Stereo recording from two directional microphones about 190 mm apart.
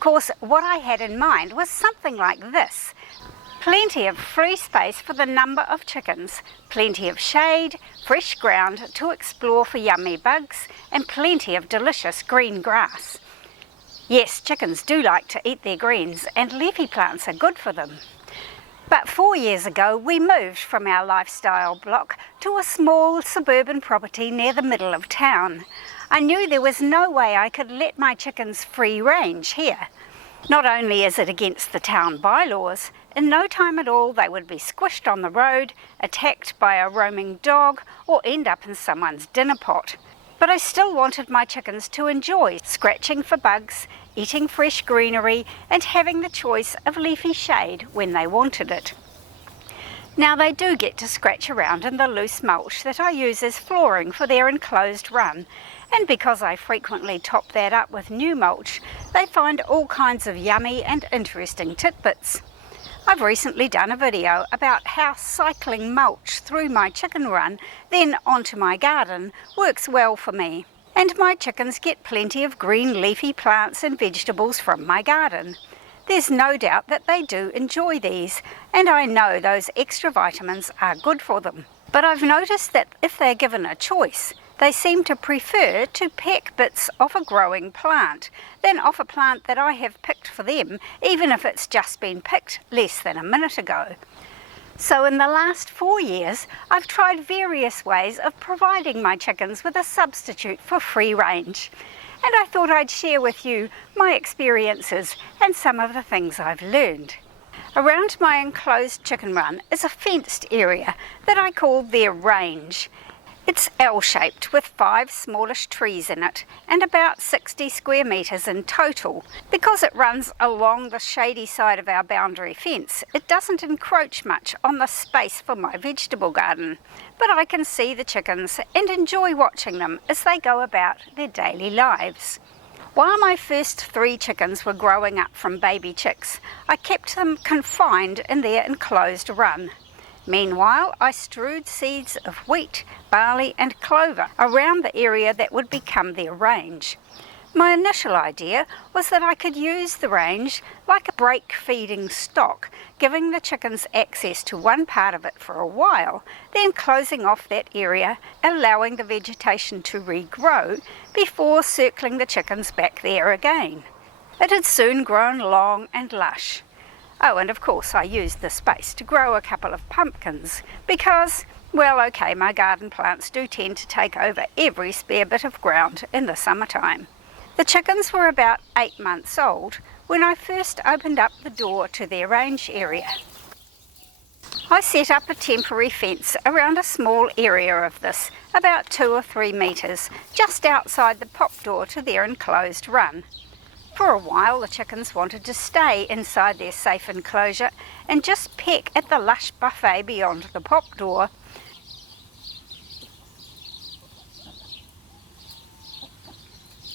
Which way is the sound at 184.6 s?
15° right (ahead or behind).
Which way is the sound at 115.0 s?
10° right (ahead or behind).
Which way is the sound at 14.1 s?
10° right (ahead or behind).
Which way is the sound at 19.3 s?
10° right (ahead or behind).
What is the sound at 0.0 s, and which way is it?
Speech, 10° right (ahead or behind).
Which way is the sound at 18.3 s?
10° right (ahead or behind).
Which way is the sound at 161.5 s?
5° right (ahead or behind).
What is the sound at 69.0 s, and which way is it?
Speech, 10° right (ahead or behind).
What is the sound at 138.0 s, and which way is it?
Speech, 15° right (ahead or behind).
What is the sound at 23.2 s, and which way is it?
Speech, 10° right (ahead or behind).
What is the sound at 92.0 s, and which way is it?
Speech, 10° right (ahead or behind).